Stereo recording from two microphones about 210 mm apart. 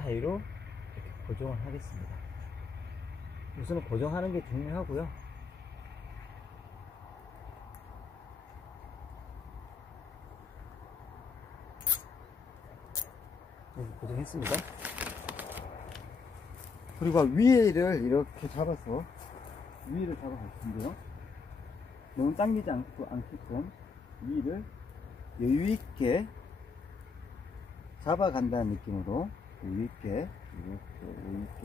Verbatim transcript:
사이로 이렇게 고정을 하겠습니다. 우선은 고정하는 게 중요하고요. 여기 고정했습니다. 그리고 위에를 이렇게 잡아서 위를 잡아갈 텐데요. 너무 당기지 않고, 않게끔 위를 여유있게 잡아간다는 느낌으로 여유있게 이렇게 여유있게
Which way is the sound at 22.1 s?
30° left (ahead or behind).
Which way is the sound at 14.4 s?
10° right (ahead or behind).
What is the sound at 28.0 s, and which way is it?
Speech, 20° left (ahead or behind).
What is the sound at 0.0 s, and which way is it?
Speech, 10° left (ahead or behind).